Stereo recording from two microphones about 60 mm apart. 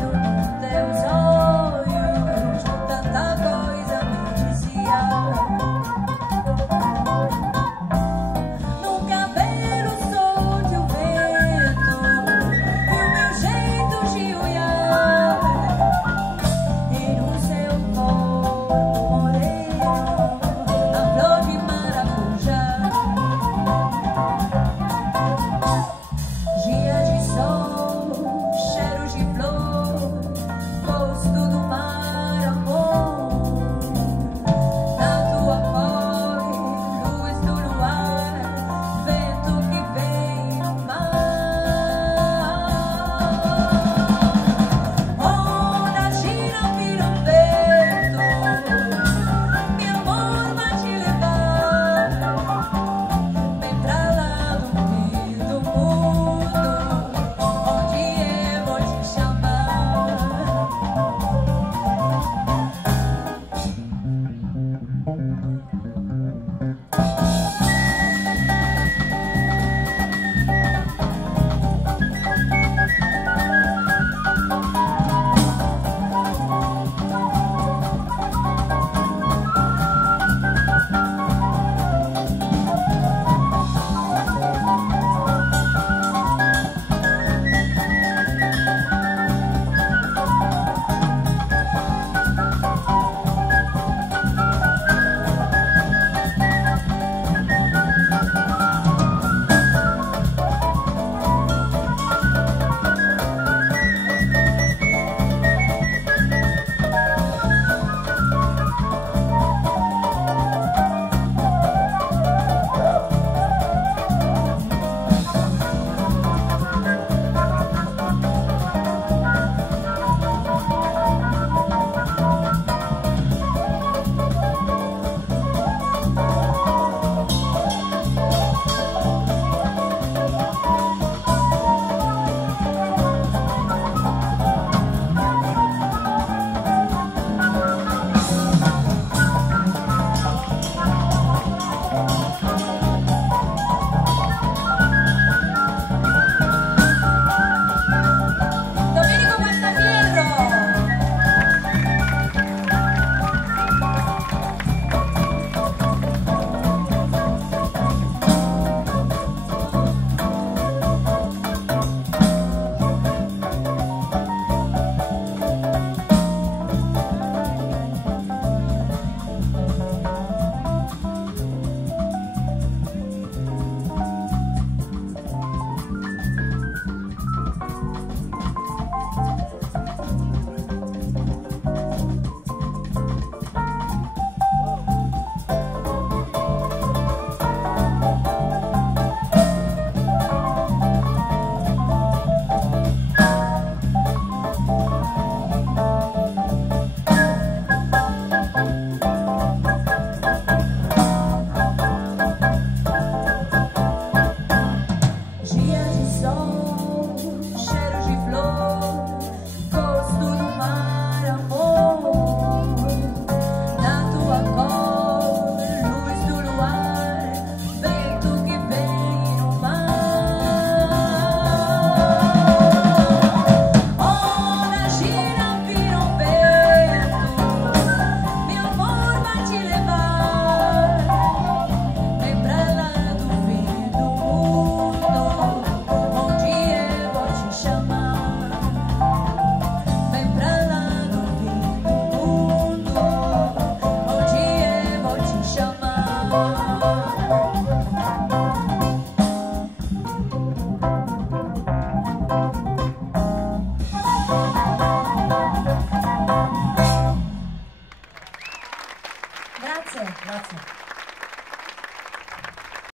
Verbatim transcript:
Teus olhos, tanta coisa me dizia. No cabelo solto o vento e o meu jeito de olhar, e no seu corpo moreno a flor de maracujá. Dia de sol, cheiro de flor, gosto do mar, amor. Na tua cor, luz do luar, vento que vem no mar. Onda gira, vira um vento, meu amor vai te levar bem pra lá do fim do mundo, onde eu vou te chamar. Grazie, grazie.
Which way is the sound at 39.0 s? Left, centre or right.
Right.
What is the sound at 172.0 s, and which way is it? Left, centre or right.
Music, right.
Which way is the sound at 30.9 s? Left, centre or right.
Right.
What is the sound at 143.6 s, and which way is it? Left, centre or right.
Music, right.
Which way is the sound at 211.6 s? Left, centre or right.
Right.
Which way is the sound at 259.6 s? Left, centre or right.
Right.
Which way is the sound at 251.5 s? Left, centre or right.
Right.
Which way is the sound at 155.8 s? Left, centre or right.
Right.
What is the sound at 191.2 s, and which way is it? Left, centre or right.
Music, right.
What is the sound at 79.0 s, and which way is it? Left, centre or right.
Music, right.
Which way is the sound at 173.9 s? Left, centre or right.
Right.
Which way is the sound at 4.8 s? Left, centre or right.
Right.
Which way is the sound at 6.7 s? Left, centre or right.
Right.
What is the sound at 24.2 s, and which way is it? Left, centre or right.
Music, right.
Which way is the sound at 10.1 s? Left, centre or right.
Right.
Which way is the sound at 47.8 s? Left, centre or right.
Right.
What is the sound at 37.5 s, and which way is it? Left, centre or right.
Music, right.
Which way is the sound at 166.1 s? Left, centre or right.
Right.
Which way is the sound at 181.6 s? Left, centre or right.
Right.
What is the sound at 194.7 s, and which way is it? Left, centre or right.
Music, right.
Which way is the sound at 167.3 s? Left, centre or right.
Right.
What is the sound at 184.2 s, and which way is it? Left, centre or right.
Music, right.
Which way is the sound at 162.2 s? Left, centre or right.
Right.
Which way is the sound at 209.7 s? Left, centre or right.
Right.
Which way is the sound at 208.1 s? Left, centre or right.
Right.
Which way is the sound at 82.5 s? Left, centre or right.
Right.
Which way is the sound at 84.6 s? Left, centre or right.
Right.